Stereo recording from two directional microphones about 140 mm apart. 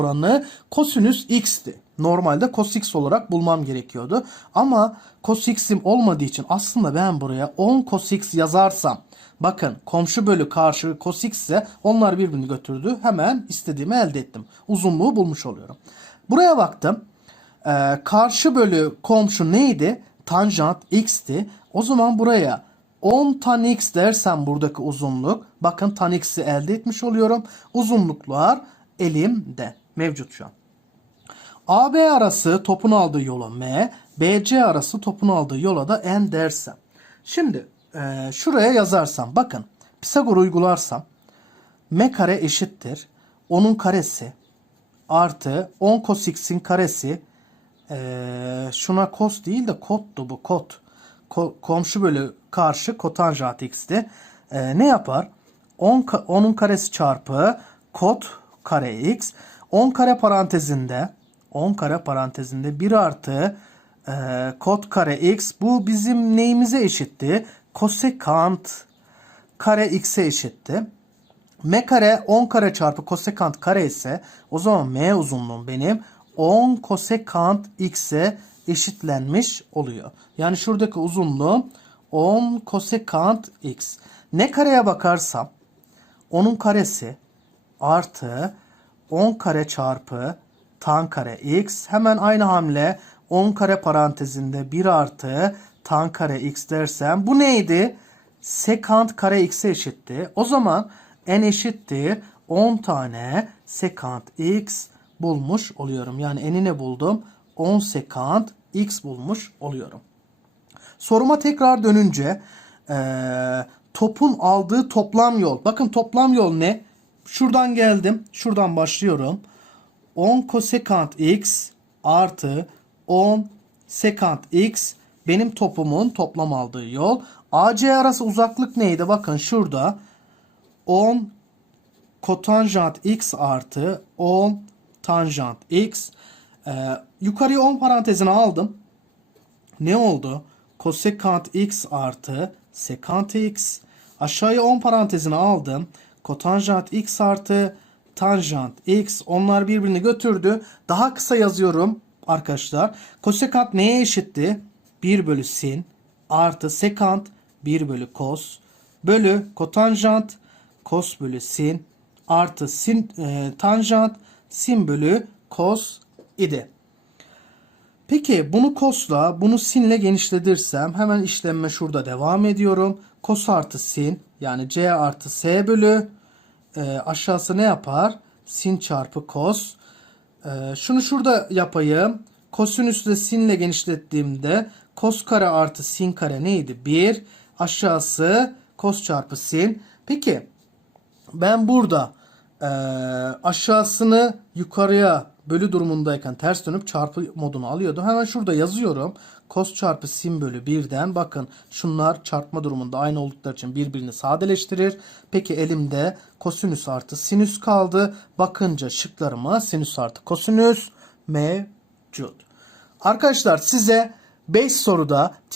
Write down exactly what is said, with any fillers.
oranı kosinüs x'ti. Normalde cos x olarak bulmam gerekiyordu. Ama cos x'im olmadığı için aslında ben buraya on cos x yazarsam, bakın komşu bölü karşı cos x ise onlar birbirini götürdü. Hemen istediğimi elde ettim. Uzunluğu bulmuş oluyorum. Buraya baktım. Ee, karşı bölü komşu neydi? Tanjant x'ti. O zaman buraya on tan x dersem buradaki uzunluk, bakın tan x'i elde etmiş oluyorum. Uzunluklar elimde mevcut şu an. A B arası topun aldığı yola m, B C arası topun aldığı yola da n dersem. Şimdi e, şuraya yazarsam, bakın Pisagor uygularsam m kare eşittir onun karesi artı on cos x'in karesi, e, şuna cos değil de kottu bu, kot. Ko, komşu bölü karşı kotanjant x'ti. E, ne yapar? on, onun karesi çarpı kot kare x. on kare parantezinde on kare parantezinde bir artı e, kot kare x. Bu bizim neyimize eşitti? Kosekant kare x'e eşitti. M kare on kare çarpı kosekant kare ise o zaman m uzunluğum benim on kosekant x'e eşitlenmiş oluyor. Yani şuradaki uzunluğum on kosekant x. Ne kareye bakarsam onun karesi artı on kare çarpı tan kare x. Hemen aynı hamle on kare parantezinde bir artı tan kare x dersem bu neydi? Sekant kare x'e eşitti. O zaman n eşittir on tane sekant x bulmuş oluyorum. Yani n'ini buldum. on sekant x bulmuş oluyorum. Soruma tekrar dönünce ee, topun aldığı toplam yol. Bakın toplam yol ne? Şuradan geldim. Şuradan başlıyorum. on kosekant x artı on sekant x benim topumun toplam aldığı yol. A C arası uzaklık neydi? Bakın şurada on kotanjant x artı on tanjant x. Ee, yukarıya on parantezine aldım. Ne oldu? Kosekant x artı sekant x. Aşağıya on parantezine aldım. Kotanjant x artı tanjant x. Onlar birbirini götürdü. Daha kısa yazıyorum arkadaşlar. Kosekant neye eşitti? bir bölü sin artı sekant bir bölü kos bölü kotanjant kos bölü sin artı sin e, tanjant sin bölü kos idi. Peki bunu kosla bunu sinle genişletirsem hemen işlemme şurada devam ediyorum. Kos artı sin yani c artı s bölü e, aşağısı ne yapar? Sin çarpı kos. E, şunu şurada yapayım. Kosinüsü de sinle genişlettiğimde kos kare artı sin kare neydi? bir. Aşağısı kos çarpı sin. Peki ben burada e, aşağısını yukarıya bölü durumundayken ters dönüp çarpı modunu alıyordum. Hemen şurada yazıyorum. Kos çarpı sin bölü birden. Bakın şunlar çarpma durumunda aynı oldukları için birbirini sadeleştirir. Peki elimde kosinüs artı sinüs kaldı. Bakınca şıklarıma sinüs artı kosinüs mevcut. Arkadaşlar size beş soruda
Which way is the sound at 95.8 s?
20° right (ahead or behind).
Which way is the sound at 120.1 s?
65° right (ahead or behind).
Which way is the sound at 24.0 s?
30° right (ahead or behind).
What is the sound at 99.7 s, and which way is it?
Speech, 10° right (ahead or behind).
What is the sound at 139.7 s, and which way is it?
Speech, 60° right (ahead or behind).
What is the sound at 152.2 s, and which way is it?
Speech, 50° right (ahead or behind).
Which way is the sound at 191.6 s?
30° right (ahead or behind).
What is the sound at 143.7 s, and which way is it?
Speech, 55° right (ahead or behind).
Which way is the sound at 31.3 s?
35° right (ahead or behind).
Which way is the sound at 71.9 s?
25° right (ahead or behind).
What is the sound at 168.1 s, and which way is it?
Speech, 45° right (ahead or behind).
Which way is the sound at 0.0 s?
35° right (ahead or behind).